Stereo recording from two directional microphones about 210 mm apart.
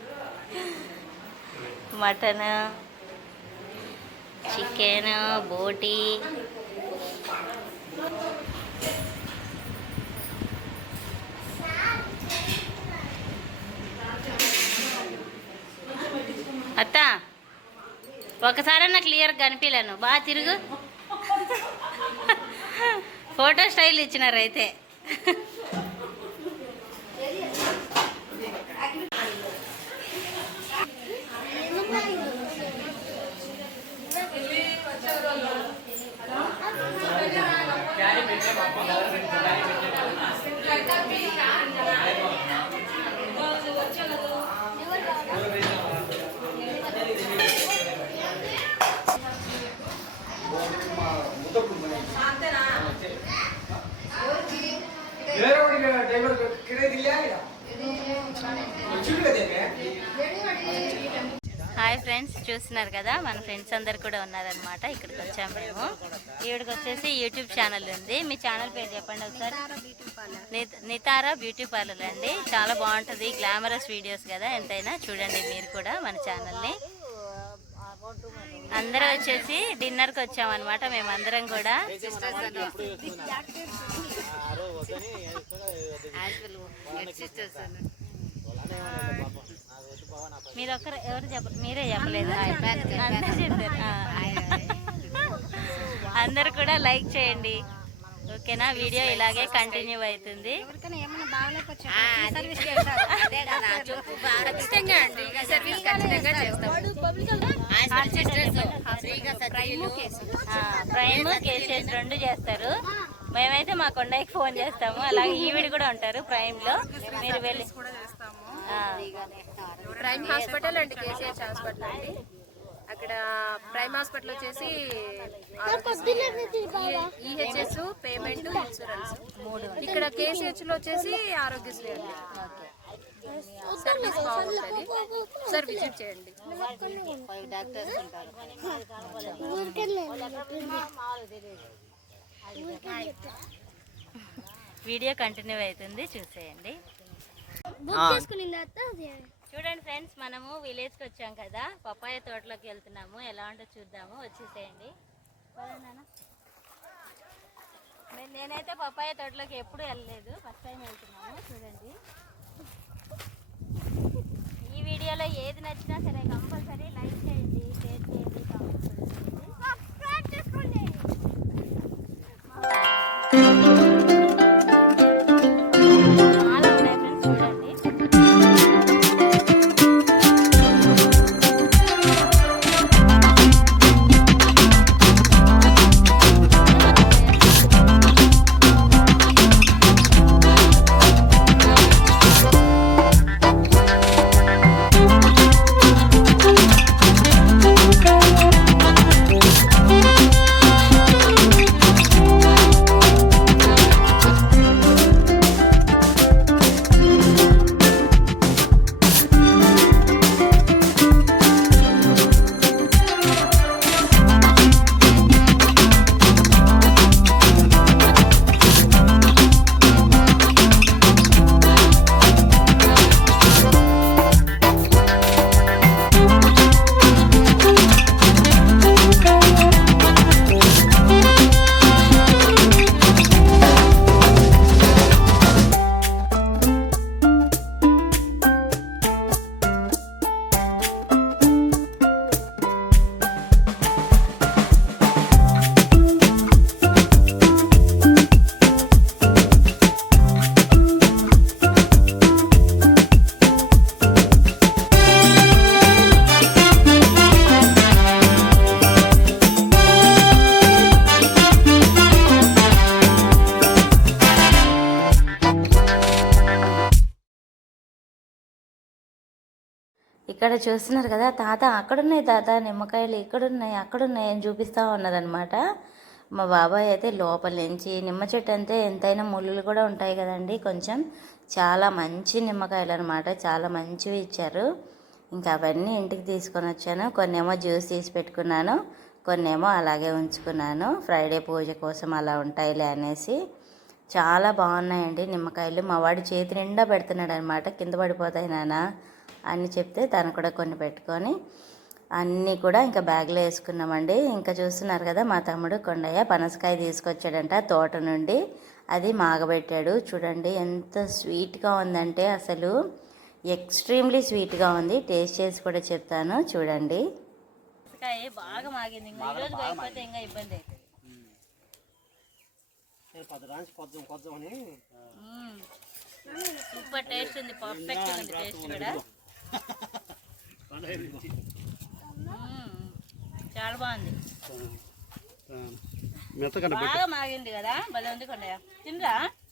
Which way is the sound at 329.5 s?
55° left (ahead or behind).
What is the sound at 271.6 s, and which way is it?
A woman's voice, 10° right (ahead or behind).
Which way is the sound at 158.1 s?
10° left (ahead or behind).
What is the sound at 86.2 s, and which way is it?
Speech, 15° left (ahead or behind).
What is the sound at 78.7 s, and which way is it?
A woman's voice, 5° right (ahead or behind).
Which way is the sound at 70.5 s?
5° right (ahead or behind).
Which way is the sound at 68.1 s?
Centre (ahead or behind).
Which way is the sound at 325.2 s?
Centre (ahead or behind).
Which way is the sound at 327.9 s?
50° left (ahead or behind).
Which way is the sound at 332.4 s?
5° left (ahead or behind).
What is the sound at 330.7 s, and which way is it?
Speech, 45° left (ahead or behind).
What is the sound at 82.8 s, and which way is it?
Speech, 30° right (ahead or behind).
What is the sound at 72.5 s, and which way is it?
A woman's voice, 5° right (ahead or behind).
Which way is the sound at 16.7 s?
5° left (ahead or behind).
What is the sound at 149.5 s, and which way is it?
Speech, 5° left (ahead or behind).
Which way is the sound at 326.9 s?
Centre (ahead or behind).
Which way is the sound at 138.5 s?
35° right (ahead or behind).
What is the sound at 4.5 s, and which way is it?
A woman's voice, 5° left (ahead or behind).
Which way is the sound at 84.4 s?
35° right (ahead or behind).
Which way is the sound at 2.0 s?
5° left (ahead or behind).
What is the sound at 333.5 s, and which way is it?
Speech, centre (ahead or behind).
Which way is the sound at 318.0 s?
5° left (ahead or behind).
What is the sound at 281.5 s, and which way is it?
A woman's voice, 15° right (ahead or behind).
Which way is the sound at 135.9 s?
15° left (ahead or behind).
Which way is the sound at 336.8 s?
5° left (ahead or behind).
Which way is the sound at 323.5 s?
35° left (ahead or behind).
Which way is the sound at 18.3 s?
5° left (ahead or behind).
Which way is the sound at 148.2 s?
35° left (ahead or behind).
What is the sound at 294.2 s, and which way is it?
A woman's voice, 15° right (ahead or behind).